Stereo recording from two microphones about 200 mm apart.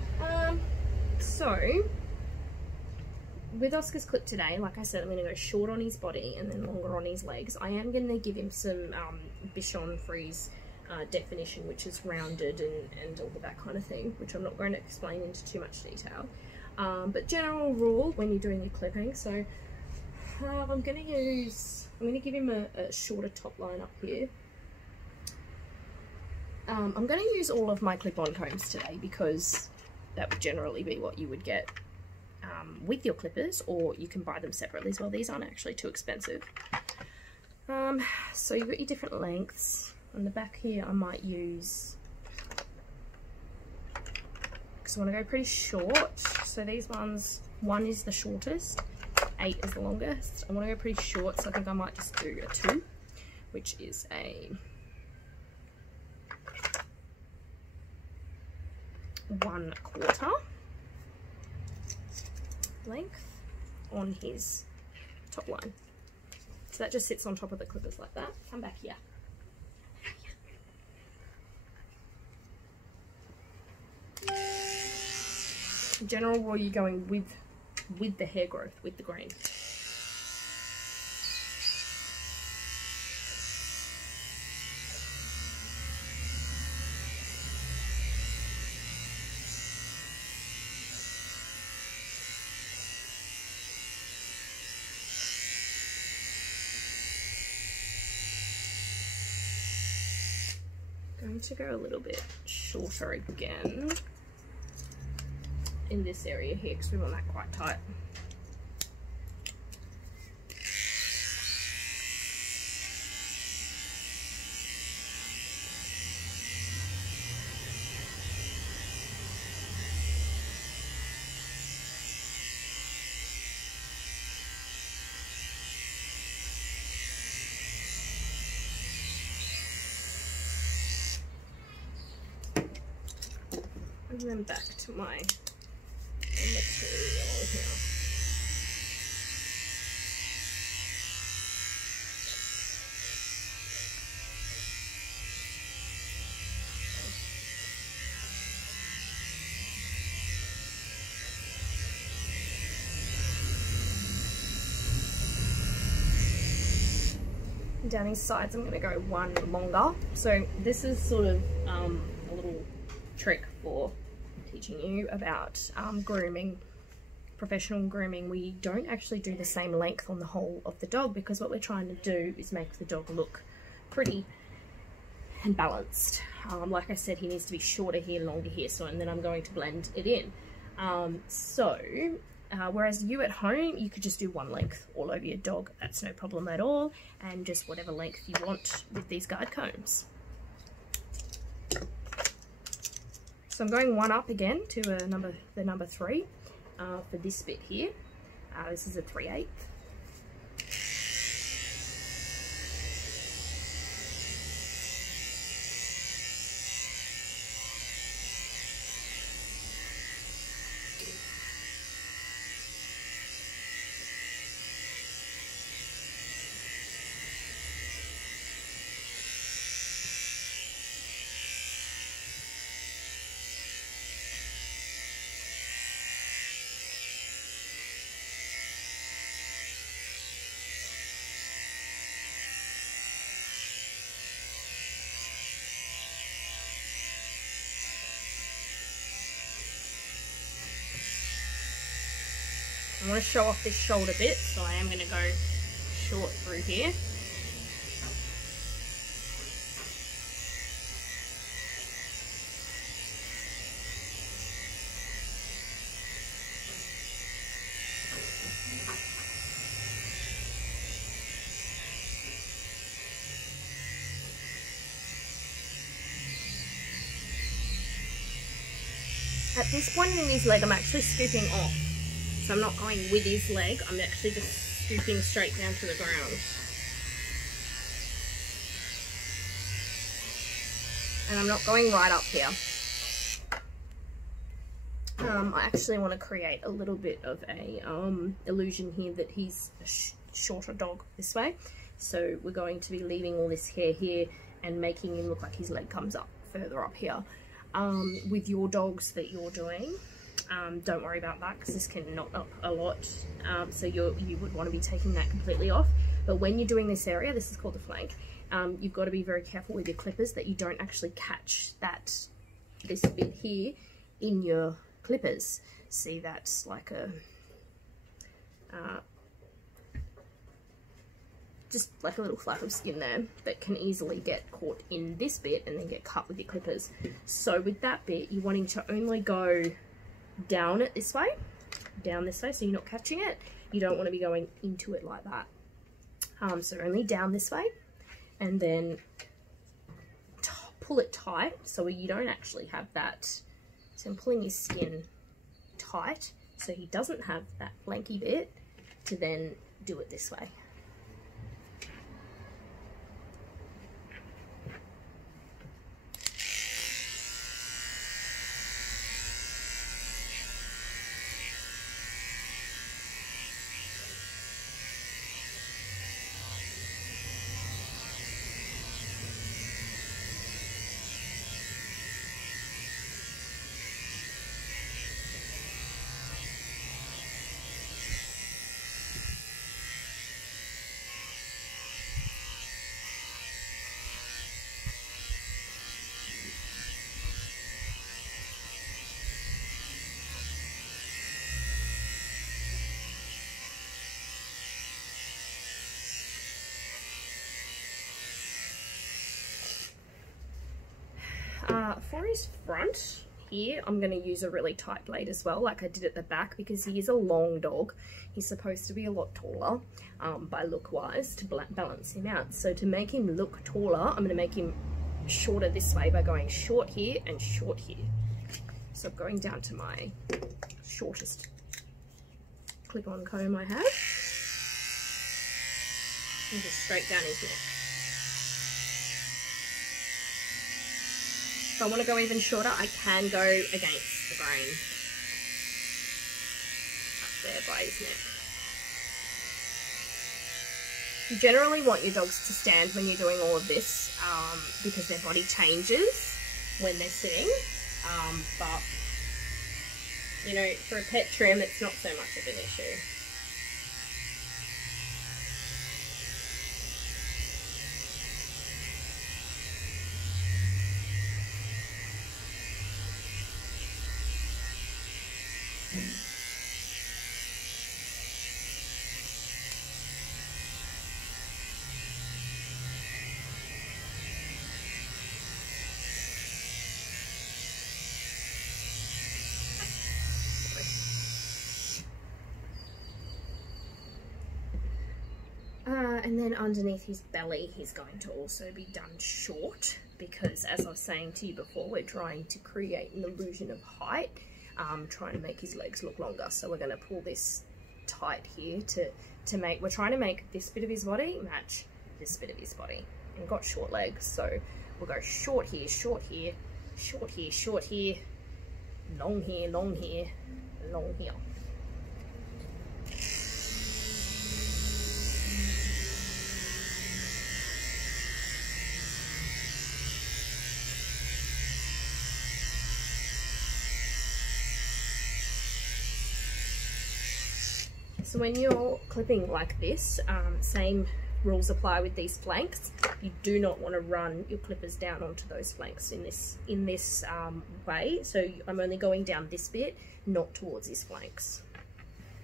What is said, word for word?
Um, so, with Oscar's clip today, like I said, I'm going to go short on his body and then longer on his legs. I am going to give him some um, Bichon Frise uh, definition, which is rounded and, and all of that kind of thing, which I'm not going to explain into too much detail. Um, but general rule when you're doing your clipping, so uh, I'm going to use, I'm going to give him a, a shorter top line up here. Um, I'm going to use all of my clip-on combs today because that would generally be what you would get um, with your clippers, or you can buy them separately as well. These aren't actually too expensive. Um, so you've got your different lengths. On the back here I might use, because I want to go pretty short, so these ones, one is the shortest, eight is the longest. I want to go pretty short, so I think I might just do a two, which is a one quarter length on his top line. So that just sits on top of the clippers like that. Come back here. In general rule, you're going with with the hair growth, with the grain. Going to go a little bit shorter again in this area here because we want that quite tight. And then back to my material here. Down his sides I'm going to go one longer. So this is sort of um, a little trick for teaching you about um, grooming, professional grooming. We don't actually do the same length on the whole of the dog because what we're trying to do is make the dog look pretty and balanced. Um, like I said, he needs to be shorter here, longer here, so and then I'm going to blend it in. Um, so, uh, whereas you at home, you could just do one length all over your dog. That's no problem at all, and just whatever length you want with these guide combs. So I'm going one up again to a number, the number three uh, for this bit here. Uh, this is a three eighths. I want to show off this shoulder bit, so I am going to go short through here. At this point in his leg, I'm actually scooping off. So I'm not going with his leg, I'm actually just scooping straight down to the ground. And I'm not going right up here. Um, I actually want to create a little bit of a um, illusion here that he's a sh shorter dog this way. So we're going to be leaving all this hair here and making him look like his leg comes up further up here. Um, with your dogs that you're doing, um, don't worry about that because this can knot up a lot. Um, so you're, you would want to be taking that completely off. But when you're doing this area, this is called the flank, um, you've got to be very careful with your clippers that you don't actually catch that, this bit here in your clippers. See, that's like a uh, just like a little flap of skin there that can easily get caught in this bit and then get cut with your clippers. So with that bit, you're wanting to only go down it this way, down this way, so you're not catching it. You don't want to be going into it like that. Um, so only down this way, and then pull it tight so you don't actually have that. So I'm pulling his skin tight so he doesn't have that flanky bit, to then do it this way. Uh, for his front here, I'm going to use a really tight blade as well, like I did at the back, because he is a long dog. He's supposed to be a lot taller um, by look wise to balance him out. So to make him look taller, I'm going to make him shorter this way by going short here and short here. So I'm going down to my shortest clip-on comb I have and just straight down his neck. If I want to go even shorter, I can go against the grain up there by his neck. You generally want your dogs to stand when you're doing all of this um, because their body changes when they're sitting. Um, but, you know, for a pet trim, it's not so much of an issue. Uh, and then underneath his belly, he's going to also be done short because, as I was saying to you before, we're trying to create an illusion of height, um, trying to make his legs look longer. So we're going to pull this tight here to, to make, we're trying to make this bit of his body match this bit of his body. And got short legs, so we'll go short here, short here, short here, short here, long here, long here, long here. So when you're clipping like this, um, same rules apply with these flanks. You do not want to run your clippers down onto those flanks in this in this um, way. So I'm only going down this bit, not towards his flanks.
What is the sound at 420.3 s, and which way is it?
Typing, 5° left (ahead or behind).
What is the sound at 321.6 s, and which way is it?
A woman's voice, 10° right (ahead or behind).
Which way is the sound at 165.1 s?
10° right (ahead or behind).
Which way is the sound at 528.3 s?
10° right (ahead or behind).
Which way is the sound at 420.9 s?
10° right (ahead or behind).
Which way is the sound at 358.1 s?
10° left (ahead or behind).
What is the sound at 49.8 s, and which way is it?
Speech, 10° right (ahead or behind).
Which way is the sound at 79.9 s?
15° left (ahead or behind).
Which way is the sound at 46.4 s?
10° right (ahead or behind).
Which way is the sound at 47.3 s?
10° right (ahead or behind).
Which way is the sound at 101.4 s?
10° right (ahead or behind).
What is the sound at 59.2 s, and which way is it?
Computer keyboard, 5° right (ahead or behind).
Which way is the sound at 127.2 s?
Centre (ahead or behind).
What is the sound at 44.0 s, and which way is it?
Typing, 10° left (ahead or behind).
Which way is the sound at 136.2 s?
5° right (ahead or behind).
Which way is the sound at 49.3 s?
10° right (ahead or behind).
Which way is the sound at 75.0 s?
Centre (ahead or behind).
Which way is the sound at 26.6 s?
15° right (ahead or behind).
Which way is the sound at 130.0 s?
15° right (ahead or behind).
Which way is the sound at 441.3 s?
10° right (ahead or behind).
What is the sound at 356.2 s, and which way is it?
Electric shaver, centre (ahead or behind).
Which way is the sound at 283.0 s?
Centre (ahead or behind).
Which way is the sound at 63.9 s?
5° right (ahead or behind).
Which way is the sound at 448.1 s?
5° right (ahead or behind).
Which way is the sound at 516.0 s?
Centre (ahead or behind).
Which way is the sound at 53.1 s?
5° right (ahead or behind).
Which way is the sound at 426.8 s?
10° right (ahead or behind).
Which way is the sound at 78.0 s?
10° right (ahead or behind).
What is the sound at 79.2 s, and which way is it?
Speech, 15° left (ahead or behind).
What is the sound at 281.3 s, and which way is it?
Speech, 10° right (ahead or behind).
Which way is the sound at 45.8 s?
10° left (ahead or behind).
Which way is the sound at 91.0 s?
15° left (ahead or behind).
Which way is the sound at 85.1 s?
20° left (ahead or behind).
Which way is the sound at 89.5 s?
15° left (ahead or behind).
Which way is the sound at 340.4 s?
10° right (ahead or behind).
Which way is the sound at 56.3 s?
10° left (ahead or behind).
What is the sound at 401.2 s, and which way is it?
A woman's voice, 10° right (ahead or behind).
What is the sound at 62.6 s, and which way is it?
Mechanisms, 5° right (ahead or behind).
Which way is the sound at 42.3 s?
10° left (ahead or behind).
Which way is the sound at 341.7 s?
10° right (ahead or behind).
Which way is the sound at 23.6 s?
15° right (ahead or behind).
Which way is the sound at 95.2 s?
Centre (ahead or behind).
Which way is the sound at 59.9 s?
10° left (ahead or behind).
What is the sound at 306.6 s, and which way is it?
A woman's voice, 10° right (ahead or behind).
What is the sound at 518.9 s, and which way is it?
Electric shaver, centre (ahead or behind).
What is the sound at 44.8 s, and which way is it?
Speech, 10° right (ahead or behind).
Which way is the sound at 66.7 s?
5° right (ahead or behind).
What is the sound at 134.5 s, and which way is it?
Speech, 10° right (ahead or behind).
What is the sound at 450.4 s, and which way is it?
Speech, 5° right (ahead or behind).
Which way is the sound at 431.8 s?
5° right (ahead or behind).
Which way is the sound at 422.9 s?
15° right (ahead or behind).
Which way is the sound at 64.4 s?
10° left (ahead or behind).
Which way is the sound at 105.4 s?
10° right (ahead or behind).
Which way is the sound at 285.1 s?
10° right (ahead or behind).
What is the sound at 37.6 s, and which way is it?
Speech, 10° right (ahead or behind).